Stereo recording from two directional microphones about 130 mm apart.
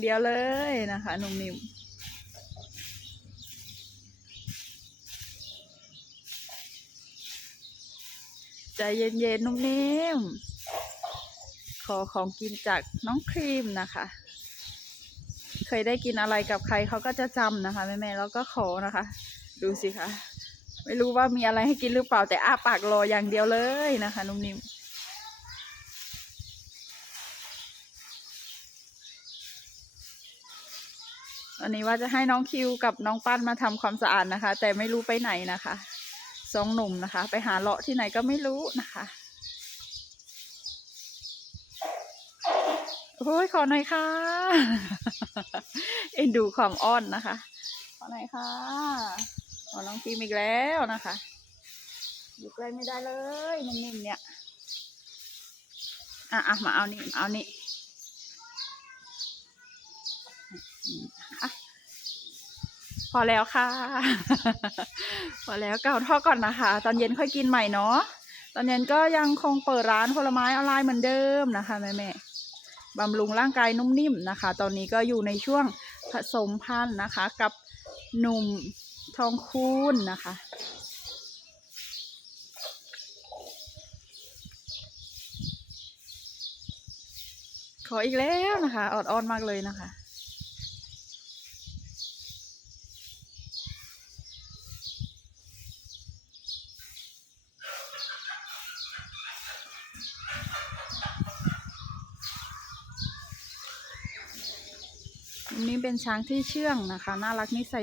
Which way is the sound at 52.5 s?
15° left (ahead or behind).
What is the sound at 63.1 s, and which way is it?
Speech, 5° left (ahead or behind).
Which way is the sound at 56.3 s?
15° left (ahead or behind).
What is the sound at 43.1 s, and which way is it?
Speech, 15° left (ahead or behind).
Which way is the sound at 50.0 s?
10° left (ahead or behind).